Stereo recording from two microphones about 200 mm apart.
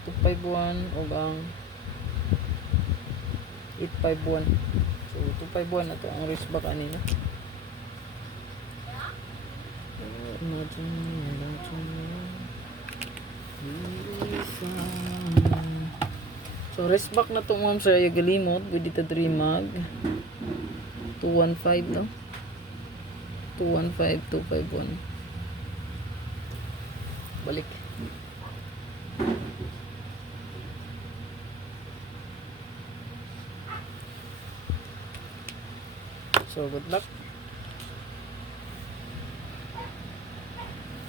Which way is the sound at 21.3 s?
45° left (ahead or behind).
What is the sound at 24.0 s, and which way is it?
Speech, 45° left (ahead or behind).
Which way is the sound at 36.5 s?
35° left (ahead or behind).